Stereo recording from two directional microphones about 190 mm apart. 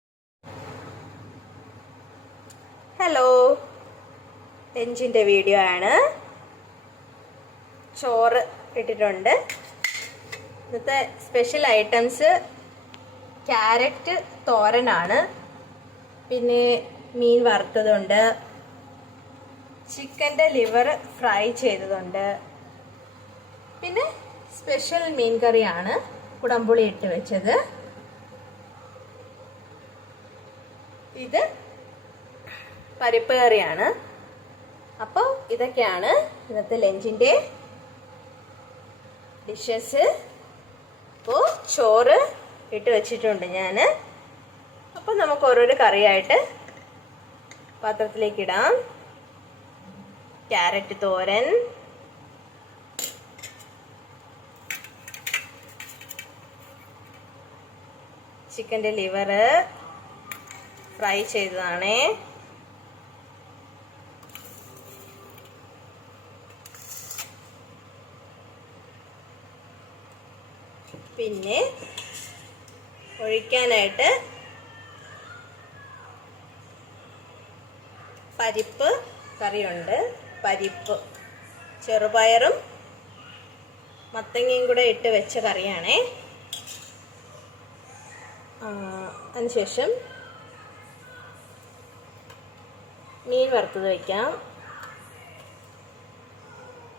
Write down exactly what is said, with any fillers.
Hello, ലഞ്ചിൻ്റെ video ആണ്. ചോറ് ഇട്ടിട്ടുണ്ട്. ഇന്നത്തെ സ്പെഷ്യൽ ഐറ്റംസ് ക്യാരറ്റ് തോരനാണ്, പിന്നെ മീൻ വറുത്തതുണ്ട്, ചിക്കൻ്റെ ലിവർ ഫ്രൈ ചെയ്തതുണ്ട്, പിന്നെ സ്പെഷ്യൽ മീൻ കറിയാണ് കുടംപുളി ഇട്ട് വെച്ചത്. ഇത് പരിപ്പ് കറിയാണ്. അപ്പോൾ ഇതൊക്കെയാണ് ഇന്നത്തെ ലഞ്ചിൻ്റെ ഡിഷസ്. അപ്പോൾ ചോറ് ഇട്ട് വെച്ചിട്ടുണ്ട് ഞാൻ. അപ്പോൾ നമുക്ക് ഓരോരോ കറിയായിട്ട് പാത്രത്തിലേക്ക് ഇടാം. ക്യാരറ്റ് തോരൻ, ചിക്കൻ്റെ ലിവർ ഫ്രൈ ചെയ്തതാണ്, പിന്നെ ഒഴിക്കാനായിട്ട് പരിപ്പ് കറിയുണ്ട്. പരിപ്പ് ചെറുപയറും മത്തങ്ങയും കൂടെ ഇട്ട് വെച്ച കറിയാണേ. അതിനുശേഷം മീൻ വറുത്തത് വയ്ക്കാം.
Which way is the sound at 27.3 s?
20° left (ahead or behind).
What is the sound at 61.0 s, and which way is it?
A woman's voice, 5° left (ahead or behind).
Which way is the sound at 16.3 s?
15° left (ahead or behind).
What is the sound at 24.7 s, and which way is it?
A woman's voice, 20° left (ahead or behind).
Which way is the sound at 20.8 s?
10° left (ahead or behind).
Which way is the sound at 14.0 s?
15° left (ahead or behind).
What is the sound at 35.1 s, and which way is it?
A woman's voice, 20° left (ahead or behind).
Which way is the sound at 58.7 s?
5° left (ahead or behind).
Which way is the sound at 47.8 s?
5° left (ahead or behind).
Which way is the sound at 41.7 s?
5° right (ahead or behind).